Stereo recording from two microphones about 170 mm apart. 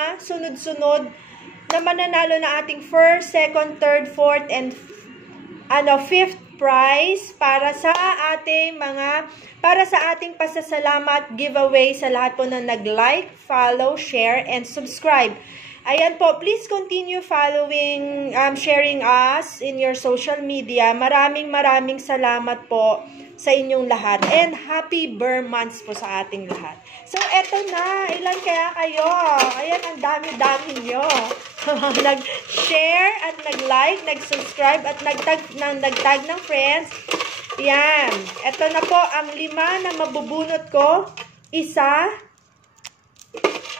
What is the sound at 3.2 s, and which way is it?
A woman's voice, 10° left (ahead or behind).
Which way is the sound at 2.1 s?
55° right (ahead or behind).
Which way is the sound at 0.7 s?
10° left (ahead or behind).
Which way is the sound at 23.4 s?
20° left (ahead or behind).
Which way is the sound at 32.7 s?
Centre (ahead or behind).